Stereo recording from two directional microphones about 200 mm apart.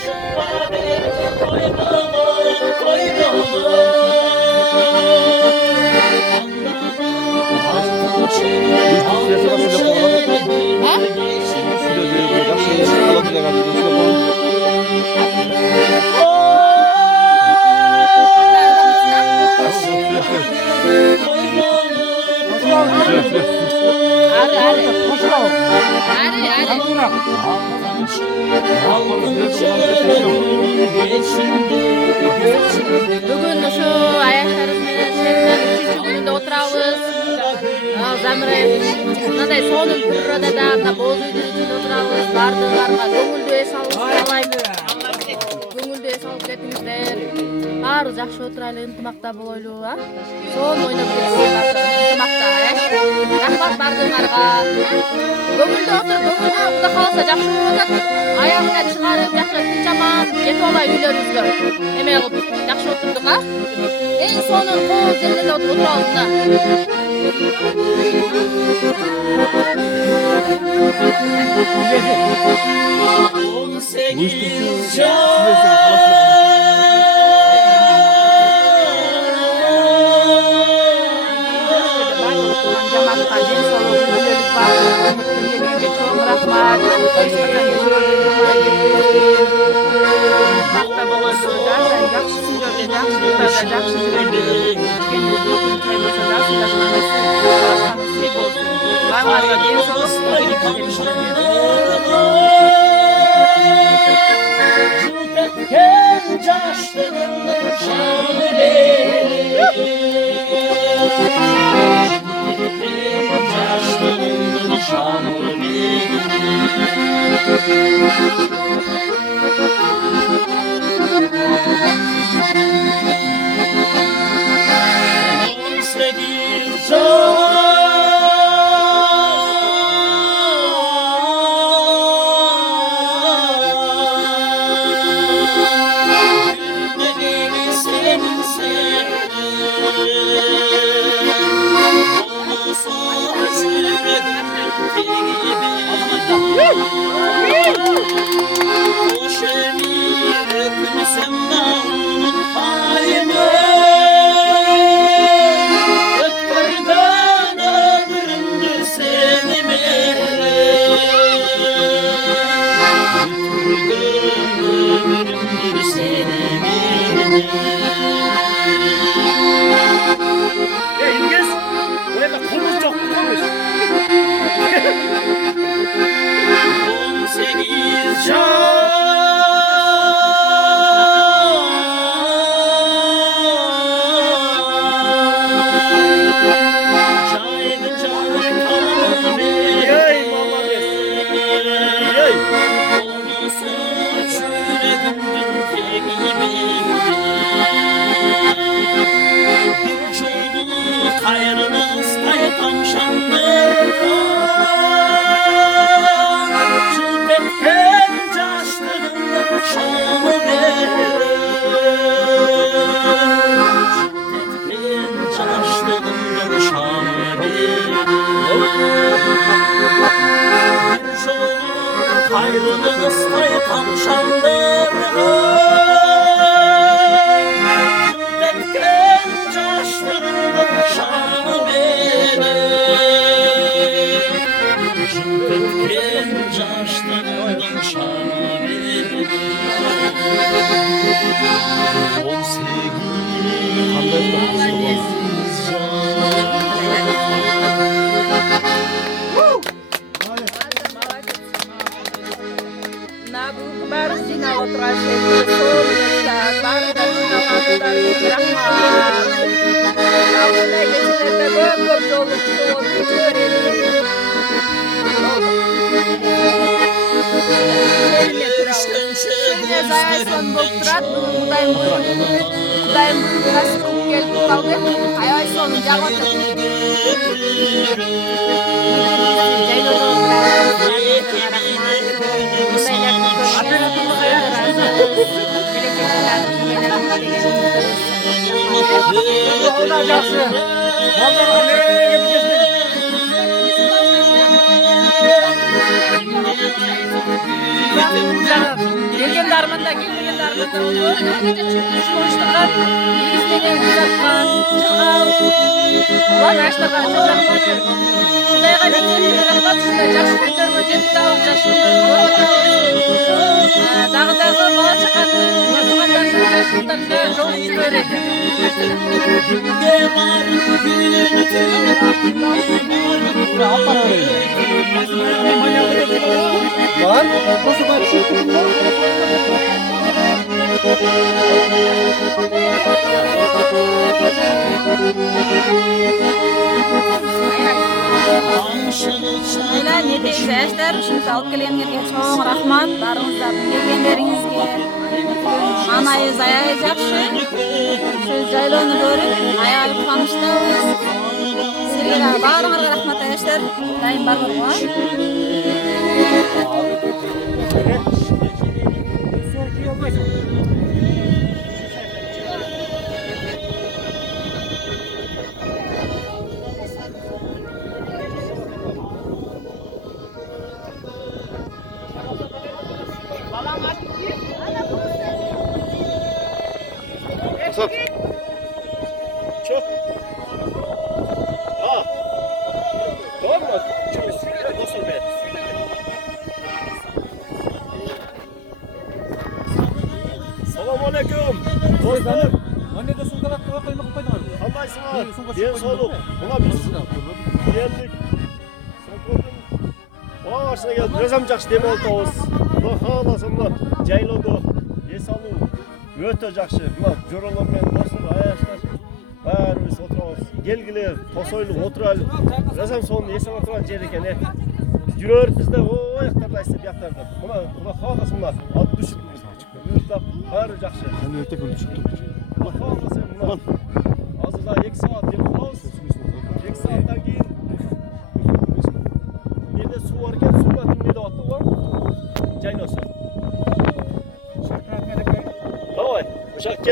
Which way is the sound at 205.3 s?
10° right (ahead or behind).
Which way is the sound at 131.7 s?
15° right (ahead or behind).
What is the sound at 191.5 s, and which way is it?
Accordion, 35° right (ahead or behind).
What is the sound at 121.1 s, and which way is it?
Accordion, 20° left (ahead or behind).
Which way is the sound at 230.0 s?
10° right (ahead or behind).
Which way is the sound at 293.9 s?
50° left (ahead or behind).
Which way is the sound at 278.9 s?
50° right (ahead or behind).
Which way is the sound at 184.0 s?
10° right (ahead or behind).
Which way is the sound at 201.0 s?
25° right (ahead or behind).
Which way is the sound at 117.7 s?
10° left (ahead or behind).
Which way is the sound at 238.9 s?
40° right (ahead or behind).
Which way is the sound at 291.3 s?
40° left (ahead or behind).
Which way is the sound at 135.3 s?
20° right (ahead or behind).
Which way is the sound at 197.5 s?
25° right (ahead or behind).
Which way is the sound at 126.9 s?
15° right (ahead or behind).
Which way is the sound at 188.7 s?
15° right (ahead or behind).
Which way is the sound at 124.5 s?
20° left (ahead or behind).